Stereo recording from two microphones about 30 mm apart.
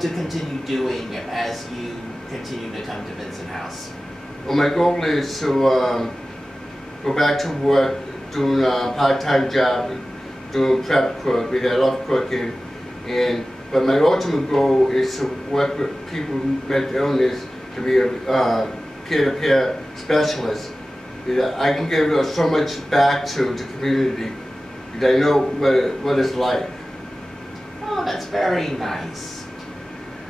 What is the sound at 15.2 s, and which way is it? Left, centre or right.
A man's voice, centre.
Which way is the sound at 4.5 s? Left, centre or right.
Centre.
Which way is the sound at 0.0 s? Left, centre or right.
Centre.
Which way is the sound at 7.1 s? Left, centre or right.
Centre.